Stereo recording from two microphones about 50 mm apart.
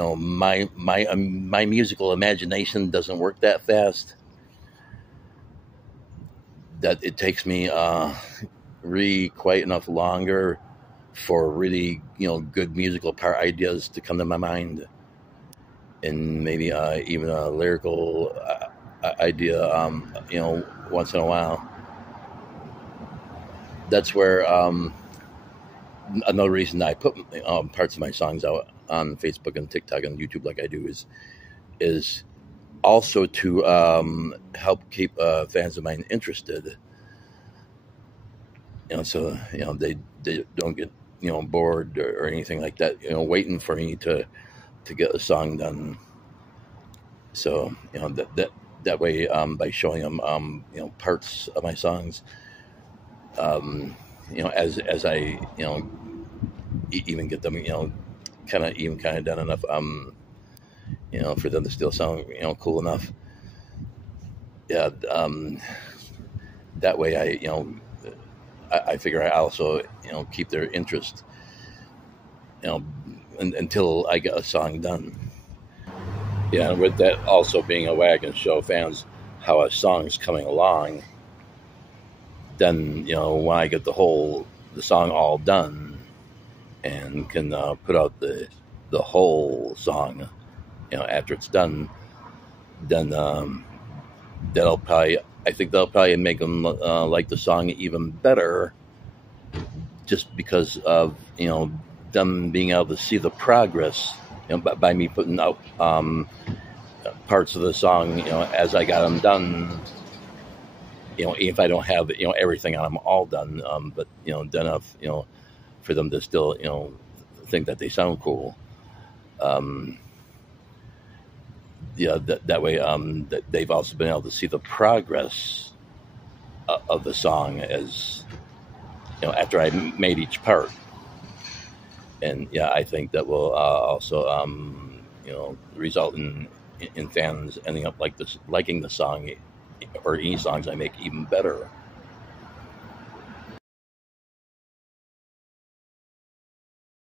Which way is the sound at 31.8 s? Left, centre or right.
Left.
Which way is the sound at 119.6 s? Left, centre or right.
Left.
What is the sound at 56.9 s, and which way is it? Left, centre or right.
Speech, left.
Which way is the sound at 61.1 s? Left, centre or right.
Left.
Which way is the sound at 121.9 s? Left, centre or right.
Left.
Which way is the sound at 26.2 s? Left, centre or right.
Left.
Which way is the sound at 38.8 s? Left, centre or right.
Left.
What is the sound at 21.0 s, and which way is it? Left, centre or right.
Speech, left.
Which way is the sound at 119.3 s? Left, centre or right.
Left.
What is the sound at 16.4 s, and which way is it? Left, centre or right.
Speech, left.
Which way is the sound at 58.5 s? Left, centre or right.
Left.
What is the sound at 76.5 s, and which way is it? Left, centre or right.
Speech, left.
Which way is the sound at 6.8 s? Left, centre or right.
Left.